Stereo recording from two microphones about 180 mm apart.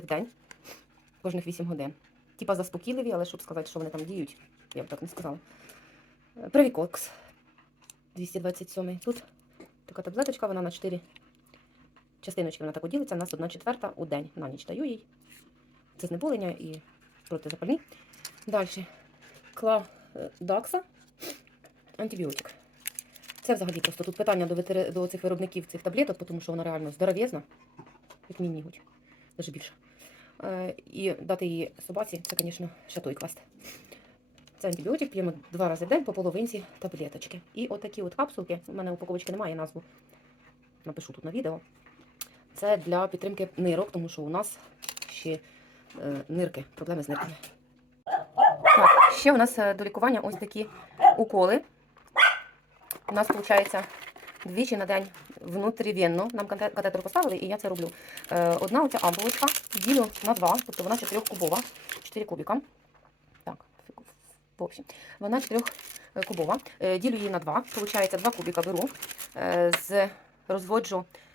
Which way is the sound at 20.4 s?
65° right (ahead or behind).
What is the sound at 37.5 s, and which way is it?
Speech, 5° right (ahead or behind).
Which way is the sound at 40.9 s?
10° right (ahead or behind).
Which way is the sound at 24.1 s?
5° right (ahead or behind).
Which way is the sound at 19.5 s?
10° right (ahead or behind).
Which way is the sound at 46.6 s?
Centre (ahead or behind).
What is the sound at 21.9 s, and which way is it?
Speech, 10° right (ahead or behind).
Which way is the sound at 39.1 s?
25° right (ahead or behind).